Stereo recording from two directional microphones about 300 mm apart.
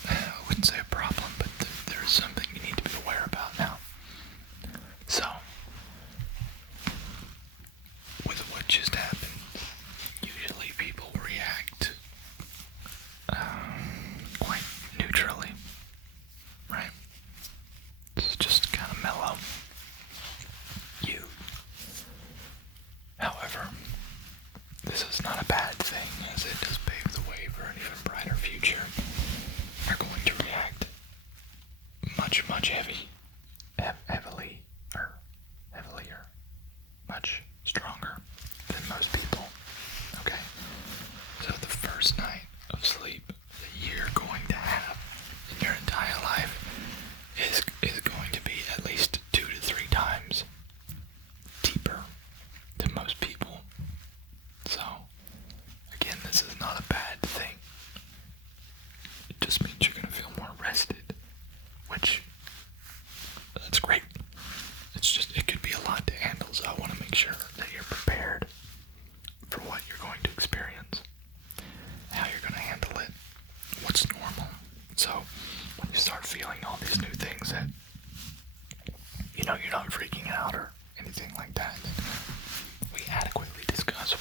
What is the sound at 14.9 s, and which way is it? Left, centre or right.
Whispering, right.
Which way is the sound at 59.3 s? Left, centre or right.
Centre.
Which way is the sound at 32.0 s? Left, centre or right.
Left.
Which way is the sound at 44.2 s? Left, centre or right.
Left.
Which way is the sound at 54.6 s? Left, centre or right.
Centre.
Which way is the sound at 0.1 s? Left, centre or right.
Right.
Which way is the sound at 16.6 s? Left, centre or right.
Right.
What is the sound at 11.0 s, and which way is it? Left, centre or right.
Whispering, right.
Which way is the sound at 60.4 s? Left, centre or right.
Centre.